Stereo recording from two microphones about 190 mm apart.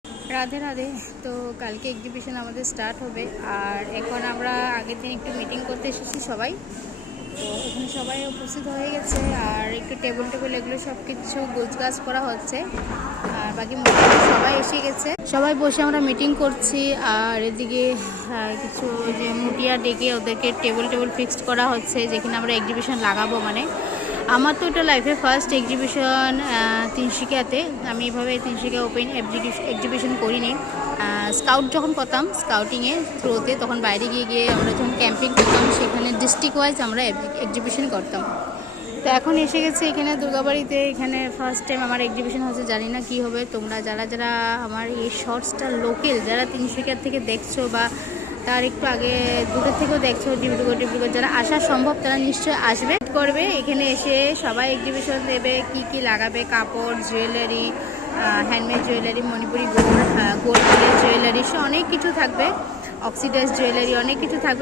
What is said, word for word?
রাধে রাধে। তো কালকে এক্সিবিশন আমাদের স্টার্ট হবে, আর এখন আমরা আগের দিন একটু মিটিং করতে এসেছি সবাই। তো এখন সবাই উপস্থিত হয়ে গেছে, আর একটু টেবিল টেবিল এগুলো সব কিছু গোছগাছ করা হচ্ছে, আর বাকি সবাই এসে গেছে। সবাই বসে আমরা মিটিং করছি, আর এদিকে কিছু যে মুটিয়া ডেকে ওদেরকে টেবিল টেবিল ফিক্সড করা হচ্ছে, যেখানে আমরা এক্সিবিশন লাগাবো। মানে আমার তো এটা লাইফে ফার্স্ট এক্সিবিশন তিনশিকাতে। আমি এভাবে তিনশিকা ওপেন এক্সিবিশন করিনি। স্কাউট যখন করতাম স্কাউটিংয়ে থ্রোতে, তখন বাইরে গিয়ে গিয়ে আমরা যখন ক্যাম্পিং করতাম সেখানে ডিস্ট্রিক্ট ওয়াইজ আমরা এক্সিবিশন করতাম। তো এখন এসে গেছে এখানে দুর্গাবাড়িতে, এখানে ফার্স্ট টাইম আমার এক্সিবিশন হচ্ছে। জানি না কী হবে। তোমরা যারা যারা আমার এই শর্টসটা লোকেল যারা তিনশিকার থেকে দেখছো বা তার একটু আগে দূরের থেকেও দেখছো, ডিব্রুগড় ডিব্রুগড় যারা আসা সম্ভব তারা নিশ্চয়ই আসবে করবে। এখানে এসে সবাই এক্সিবিশন দেবে, কি কি লাগাবে, কাপড়, jewellery, handmade jewellery, Manipuri gold gold jewellery, সে অনেক কিছু থাকবে, অক্সিডাইজ জুয়েলারি, অনেক কিছু থাকবে।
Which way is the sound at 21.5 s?
10° right (ahead or behind).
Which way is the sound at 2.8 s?
10° right (ahead or behind).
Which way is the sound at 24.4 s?
10° right (ahead or behind).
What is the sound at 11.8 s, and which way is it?
Speech, 15° right (ahead or behind).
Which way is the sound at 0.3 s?
10° right (ahead or behind).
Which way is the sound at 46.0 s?
15° right (ahead or behind).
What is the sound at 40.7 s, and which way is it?
A woman's voice, 10° right (ahead or behind).